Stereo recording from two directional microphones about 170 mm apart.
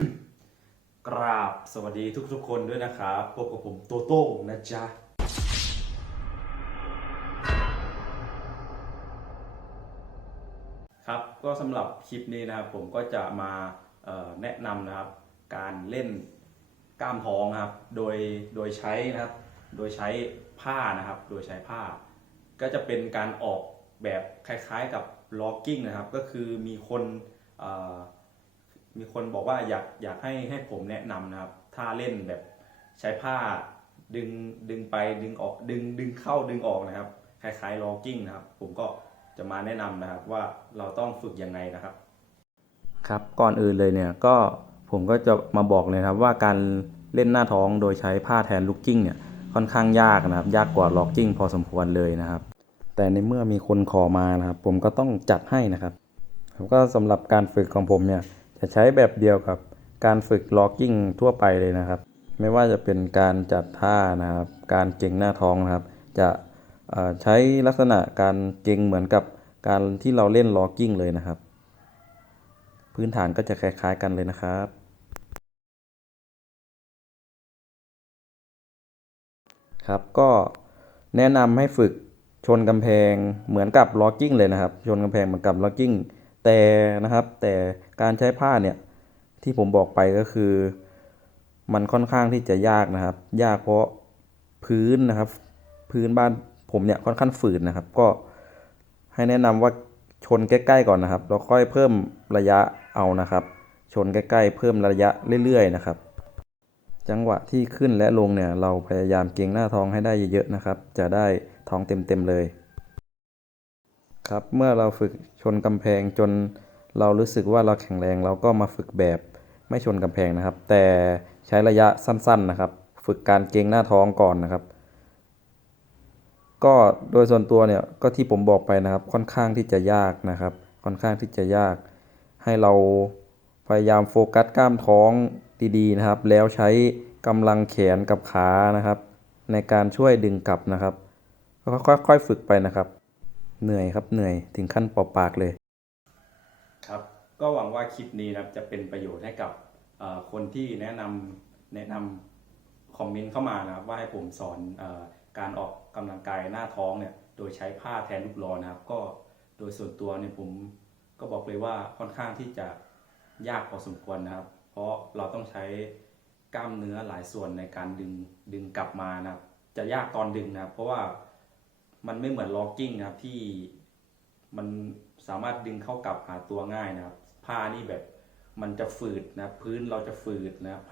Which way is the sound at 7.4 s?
Centre (ahead or behind).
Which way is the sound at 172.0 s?
Centre (ahead or behind).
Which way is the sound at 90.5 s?
15° right (ahead or behind).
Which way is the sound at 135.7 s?
15° right (ahead or behind).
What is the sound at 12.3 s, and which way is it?
Speech, centre (ahead or behind).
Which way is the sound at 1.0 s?
Centre (ahead or behind).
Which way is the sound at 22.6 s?
Centre (ahead or behind).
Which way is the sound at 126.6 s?
20° right (ahead or behind).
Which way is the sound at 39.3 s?
Centre (ahead or behind).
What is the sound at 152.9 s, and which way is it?
Speech, centre (ahead or behind).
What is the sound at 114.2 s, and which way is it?
Speech, 20° right (ahead or behind).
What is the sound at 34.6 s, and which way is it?
Speech, centre (ahead or behind).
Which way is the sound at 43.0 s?
20° right (ahead or behind).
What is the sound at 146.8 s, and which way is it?
Speech, centre (ahead or behind).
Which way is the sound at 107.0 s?
15° right (ahead or behind).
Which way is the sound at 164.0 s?
Centre (ahead or behind).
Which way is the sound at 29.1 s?
Centre (ahead or behind).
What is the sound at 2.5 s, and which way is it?
Speech, centre (ahead or behind).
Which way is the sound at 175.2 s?
Centre (ahead or behind).